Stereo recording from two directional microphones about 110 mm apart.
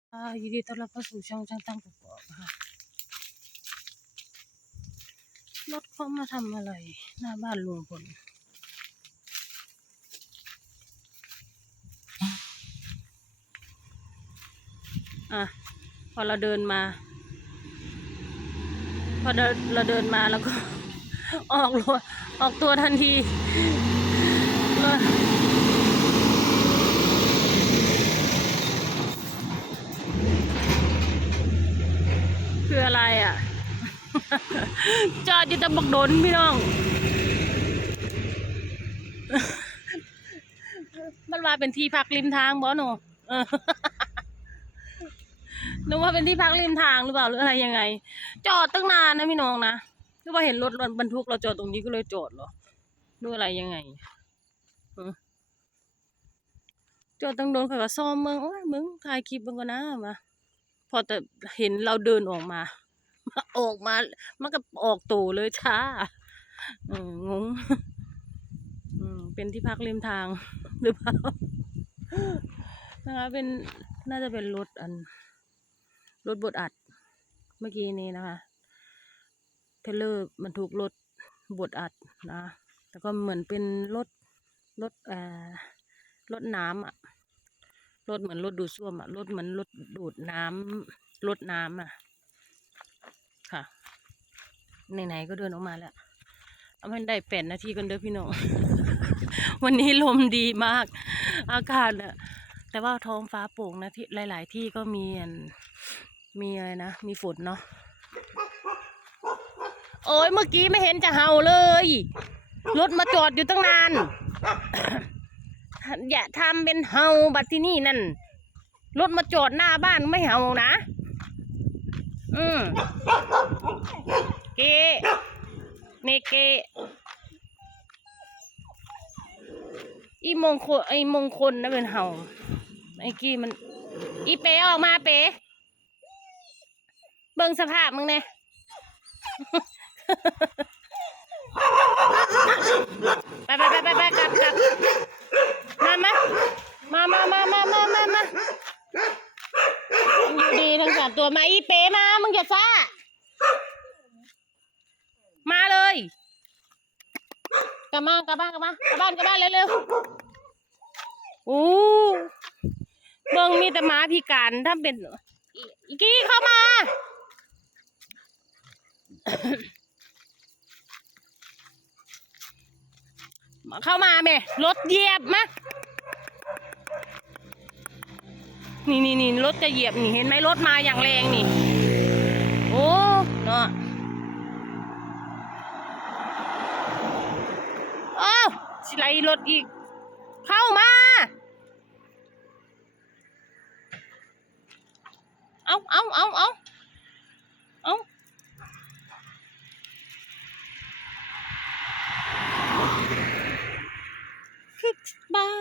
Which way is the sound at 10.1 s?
Centre (ahead or behind).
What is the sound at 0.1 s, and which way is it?
Speech, 15° left (ahead or behind).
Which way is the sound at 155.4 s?
10° left (ahead or behind).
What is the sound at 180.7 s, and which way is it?
A woman's voice, 10° left (ahead or behind).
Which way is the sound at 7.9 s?
5° right (ahead or behind).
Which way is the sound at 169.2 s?
30° left (ahead or behind).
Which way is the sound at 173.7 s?
35° left (ahead or behind).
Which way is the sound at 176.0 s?
15° left (ahead or behind).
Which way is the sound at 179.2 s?
10° left (ahead or behind).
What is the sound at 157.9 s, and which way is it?
Speech, 55° left (ahead or behind).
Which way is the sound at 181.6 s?
90° right.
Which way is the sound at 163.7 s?
15° left (ahead or behind).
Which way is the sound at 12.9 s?
15° right (ahead or behind).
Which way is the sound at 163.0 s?
Centre (ahead or behind).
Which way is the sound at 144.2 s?
25° left (ahead or behind).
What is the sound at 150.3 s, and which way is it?
A child's voice, 50° left (ahead or behind).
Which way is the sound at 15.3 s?
20° left (ahead or behind).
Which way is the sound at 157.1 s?
35° left (ahead or behind).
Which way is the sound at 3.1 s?
Centre (ahead or behind).